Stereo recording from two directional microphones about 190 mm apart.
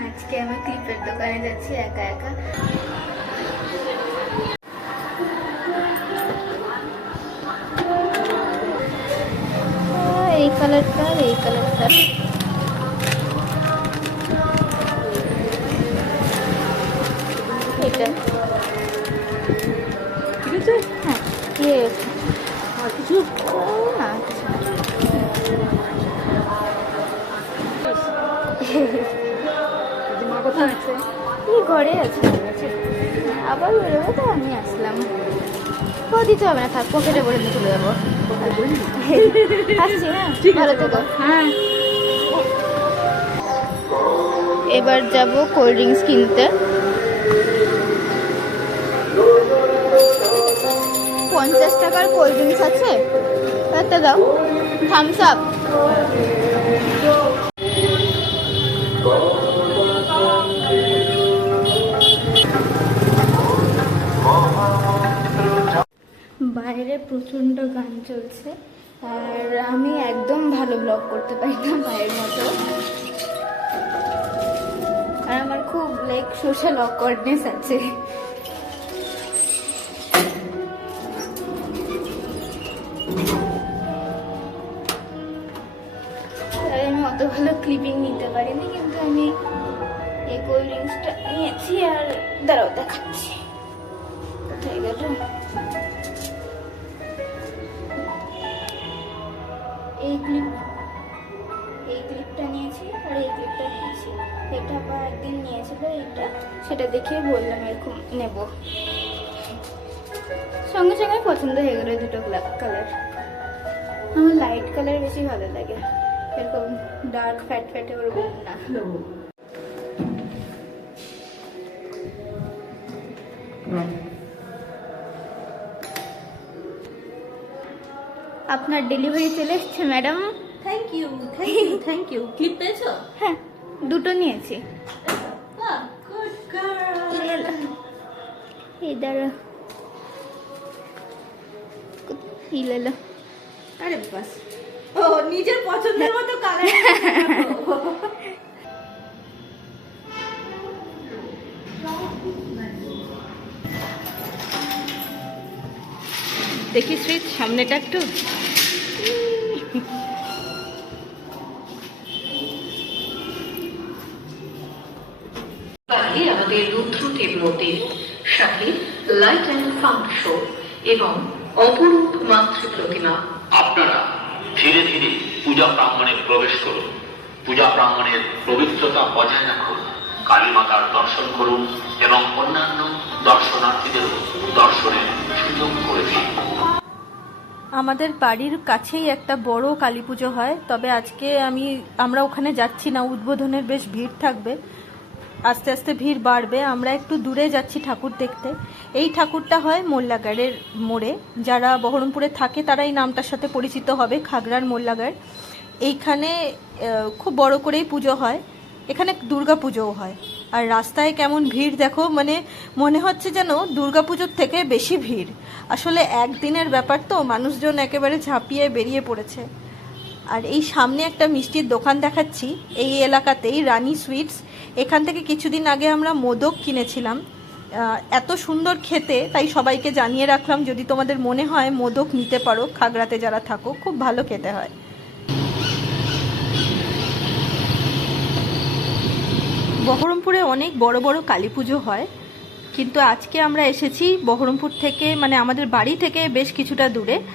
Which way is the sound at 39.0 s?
10° right (ahead or behind).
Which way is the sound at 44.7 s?
Centre (ahead or behind).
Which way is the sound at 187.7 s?
10° left (ahead or behind).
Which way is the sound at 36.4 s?
Centre (ahead or behind).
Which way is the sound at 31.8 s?
10° left (ahead or behind).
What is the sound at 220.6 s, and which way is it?
A woman's voice, 5° left (ahead or behind).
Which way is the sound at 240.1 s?
15° left (ahead or behind).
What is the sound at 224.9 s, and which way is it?
A woman's voice, 5° left (ahead or behind).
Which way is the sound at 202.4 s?
5° left (ahead or behind).